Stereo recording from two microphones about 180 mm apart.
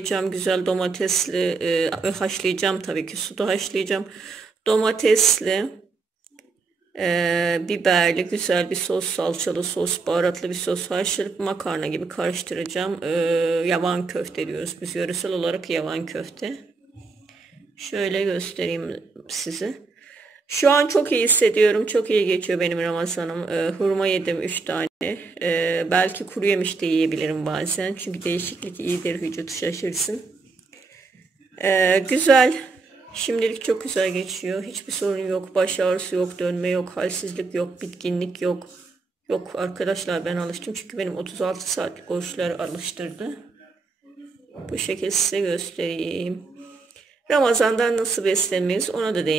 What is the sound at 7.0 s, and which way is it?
Speech, centre (ahead or behind).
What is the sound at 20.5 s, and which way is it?
Speech, 15° left (ahead or behind).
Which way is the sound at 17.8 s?
Centre (ahead or behind).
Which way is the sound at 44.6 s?
5° left (ahead or behind).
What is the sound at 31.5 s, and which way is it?
Speech, 10° left (ahead or behind).